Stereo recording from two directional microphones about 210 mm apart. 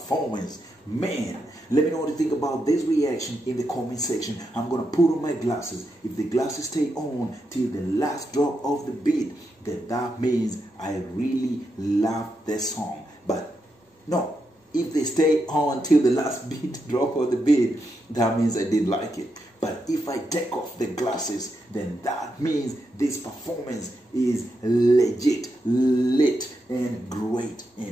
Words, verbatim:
performance. Man, let me know what you think about this reaction in the comment section. I'm gonna put on my glasses. If the glasses stay on till the last drop of the beat, then that means I really love this song. But no, if they stay on till the last beat drop of the beat, that means I didn't like it. But if I take off the glasses, then that means this performance is legit, lit, and great. And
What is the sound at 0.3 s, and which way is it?
A man's voice, 20° left (ahead or behind).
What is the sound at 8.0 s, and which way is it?
A man's voice, 20° left (ahead or behind).